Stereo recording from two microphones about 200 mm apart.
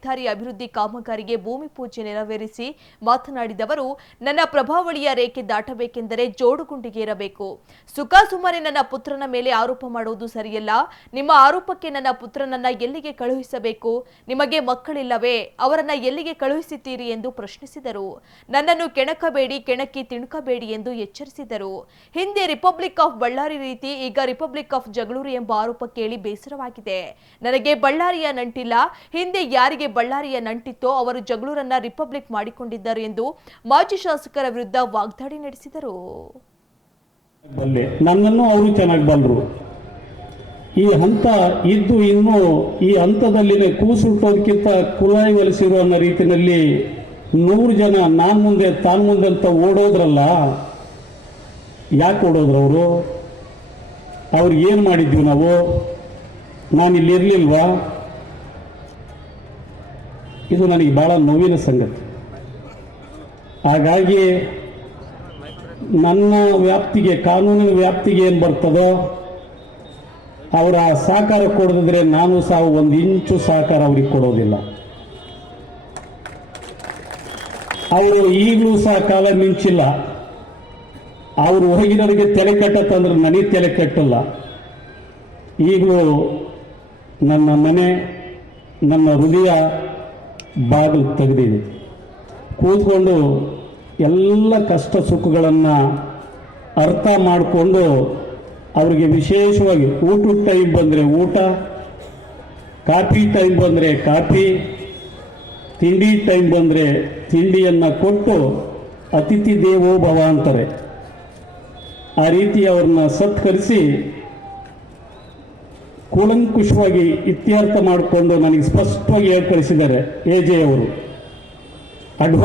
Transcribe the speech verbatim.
ಹೆದ್ದಾರಿ ಅಭಿವೃದ್ಧಿ ಕಾಮಗಾರಿಗೆ ಭೂಮಿ ಪೂಜೆ ನೆರವೇರಿಸಿ ಮಾತನಾಡಿದವರು, ನನ್ನ ಪ್ರಭಾವಳಿಯ ರೇಖೆ ದಾಟಬೇಕೆಂದರೆ ಜೋಡುಗುಂಡಿಗೆ ಇರಬೇಕು. ಸುಖ ಸುಮ್ಮನೆ ನನ್ನ ಪುತ್ರನ ಮೇಲೆ ಆರೋಪ ಮಾಡುವುದು ಸರಿಯಲ್ಲ. ನಿಮ್ಮ ಆರೋಪಕ್ಕೆ ನನ್ನ ಪುತ್ರನನ್ನ ಎಲ್ಲಿಗೆ ಕಳುಹಿಸಬೇಕು? ನಿಮಗೆ ಮಕ್ಕಳಿಲ್ಲವೇ? ಅವರನ್ನ ಎಲ್ಲಿಗೆ ಕಳುಹಿಸುತ್ತೀರಿ ಎಂದು ಪ್ರಶ್ನಿಸಿದರು. ನನ್ನನ್ನು ಕೆಣಕಬೇಡಿ, ಕೆಣಕಿ ತಿಣುಕಬೇಡಿ ಎಂದು ಎಚ್ಚರಿಸಿದರು. ಹಿಂದೆ ರಿಪಬ್ಲಿಕ್ ಆಫ್ ಬಳ್ಳಾರಿ ರೀತಿ ಈಗ ರಿಪಬ್ಲಿಕ್ ಆಫ್ ಜಗಳೂರು ಎಂಬ ಆರೋಪ ಕೇಳಿ ಬೇಸರವಾಗಿದೆ. ನನಗೆ ಬಳ್ಳಾರಿಯ ನಂಟಿಲ್ಲ. ಹಿಂದೆ ಯಾರಿಗೆ ಬಳ್ಳಾರಿಯ ನಂಟಿತ್ತೋ ಅವರು ಜಗಳೂರನ್ನ ರಿಪಬ್ಲಿಕ್ ಮಾಡಿಕೊಂಡಿದ್ದಾರೆ ಎಂದು ಮಾಜಿ ಶಾಸಕರ ವಿರುದ್ಧ ವಾಗ್ದಾಳಿ ನಡೆಸಿದರು. ನನ್ನನ್ನು ಅವರು ಚೆನ್ನಾಗಿ ಬಲ್ಲರು. ಈ ಹಂತ ಇದ್ದು ಇನ್ನು ಈ ಹಂತದಲ್ಲಿ ಕೂಸುಟ್ಟೋದಕ್ಕಿಂತ ಕುಲಾಯಿ ಒಲಿಸಿರು ಅನ್ನೋ ರೀತಿಯಲ್ಲಿ ನೂರು ಜನ ನಾನ್ ಮುಂದೆ ತಾನ್ ಮುಂದೆ ಅಂತ ಓಡೋದ್ರಲ್ಲ. ಯಾಕೆ ಓಡೋದ್ರು ಅವರು? ಅವ್ರಿಗೆ ಏನು ಮಾಡಿದ್ವಿ ನಾವು? ನಾನಿಲ್ಲಿ ಇರಲಿಲ್ವಾ? ಇದು ನನಗೆ ಬಹಳ ನೋವಿನ ಸಂಗತಿ. ಹಾಗಾಗಿ ನನ್ನ ವ್ಯಾಪ್ತಿಗೆ, ಕಾನೂನಿನ ವ್ಯಾಪ್ತಿಗೆ ಏನು ಬರ್ತದೋ ಅವರ ಸಹಕಾರ ಕೊಡದಿದ್ರೆ ನಾನು ಸಹ ಒಂದು ಇಂಚು ಸಹಕಾರ ಅವ್ರಿಗೆ ಕೊಡೋದಿಲ್ಲ. ಅವರು ಈಗಲೂ ಸಹ ಕಾಲ ಮಿಂಚಿಲ್ಲ. ಅವರು ಹೋಗಿರೋರಿಗೆ ತಲೆ ಕೆಟ್ಟತ್ತಂದ್ರೆ ನನಗೆ ತಲೆ ಕೆಟ್ಟಲ್ಲ. ಈಗಲೂ ನನ್ನ ಮನೆ, ನನ್ನ ಹೃದಯ ಬಾಗಿಲು ತೆಗೆದಿದೆ. ಕೂತ್ಕೊಂಡು ಎಲ್ಲ ಕಷ್ಟ ಸುಖಗಳನ್ನು ಅರ್ಥ ಮಾಡಿಕೊಂಡು ಅವರಿಗೆ ವಿಶೇಷವಾಗಿ ಊಟದ ಟೈಮ್ ಬಂದರೆ ಊಟ, ಕಾಫಿ ಟೈಮ್ ಬಂದರೆ ಕಾಫಿ, ತಿಂಡಿ ಟೈಮ್ ಬಂದರೆ ತಿಂಡಿಯನ್ನು ಕೊಟ್ಟು ಅತಿಥಿ ದೇವೋ ಭವ ಅಂತಾರೆ. ಆ ರೀತಿ ಅವ್ರನ್ನ ಸತ್ಕರಿಸಿ ಕೂಲಂಕುಷವಾಗಿ ಇತ್ಯರ್ಥ ಮಾಡಿಕೊಂಡು ನನಗೆ ಸ್ಪಷ್ಟವಾಗಿ ಹೇಳಿ ಕಳಿಸಿದ್ದಾರೆ ಎ ಜೆ ಅವರು.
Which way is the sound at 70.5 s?
35° left (ahead or behind).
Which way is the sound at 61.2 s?
35° left (ahead or behind).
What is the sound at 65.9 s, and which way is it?
A man's voice, 35° left (ahead or behind).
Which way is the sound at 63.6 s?
30° left (ahead or behind).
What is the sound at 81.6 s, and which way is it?
A man's voice, 35° left (ahead or behind).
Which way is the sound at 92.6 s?
35° left (ahead or behind).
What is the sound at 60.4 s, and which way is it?
A man's voice, 35° left (ahead or behind).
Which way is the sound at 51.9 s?
35° left (ahead or behind).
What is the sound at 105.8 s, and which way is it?
A man's voice, 40° left (ahead or behind).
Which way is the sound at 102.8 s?
35° left (ahead or behind).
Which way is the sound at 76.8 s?
60° right (ahead or behind).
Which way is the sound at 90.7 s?
40° left (ahead or behind).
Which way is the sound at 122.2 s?
35° left (ahead or behind).